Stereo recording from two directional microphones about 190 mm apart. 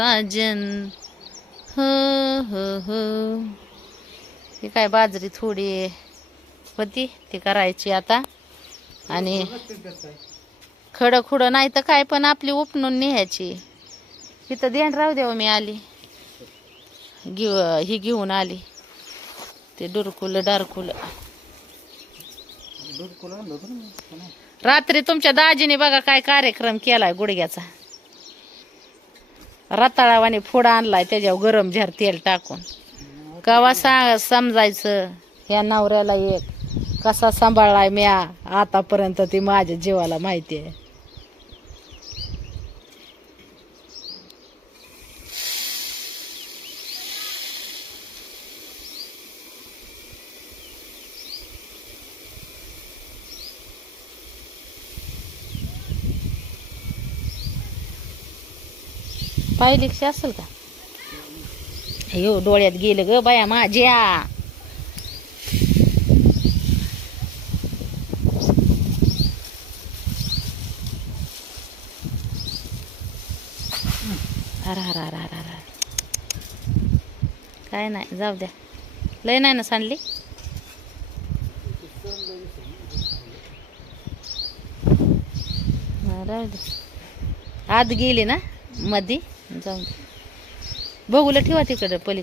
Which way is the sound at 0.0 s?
Centre (ahead or behind).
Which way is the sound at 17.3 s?
Centre (ahead or behind).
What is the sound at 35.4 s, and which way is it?
Speech, 20° right (ahead or behind).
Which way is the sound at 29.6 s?
10° right (ahead or behind).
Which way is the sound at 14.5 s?
15° right (ahead or behind).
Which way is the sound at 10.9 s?
Centre (ahead or behind).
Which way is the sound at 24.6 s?
Centre (ahead or behind).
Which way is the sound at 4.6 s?
5° left (ahead or behind).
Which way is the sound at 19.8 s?
Centre (ahead or behind).